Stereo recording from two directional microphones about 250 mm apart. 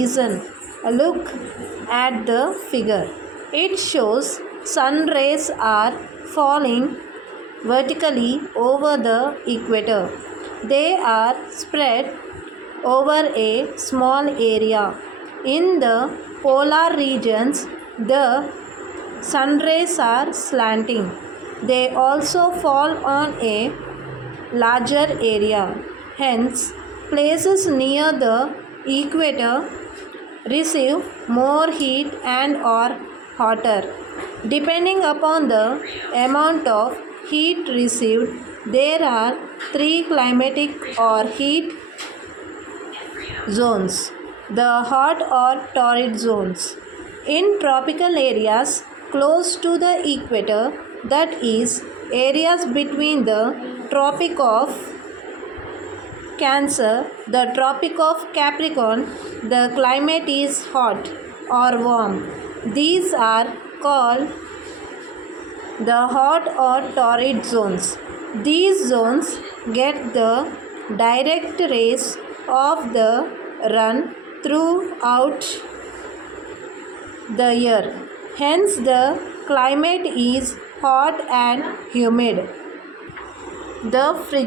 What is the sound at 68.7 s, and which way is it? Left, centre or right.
A woman's voice, centre.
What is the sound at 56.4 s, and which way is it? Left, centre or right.
A woman's voice, centre.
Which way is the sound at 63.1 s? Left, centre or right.
Centre.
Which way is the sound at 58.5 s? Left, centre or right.
Centre.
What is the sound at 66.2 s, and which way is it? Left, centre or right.
A woman's voice, centre.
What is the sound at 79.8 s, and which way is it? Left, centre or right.
A woman's voice, centre.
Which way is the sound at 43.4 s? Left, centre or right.
Centre.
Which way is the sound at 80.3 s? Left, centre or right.
Centre.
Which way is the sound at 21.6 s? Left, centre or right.
Centre.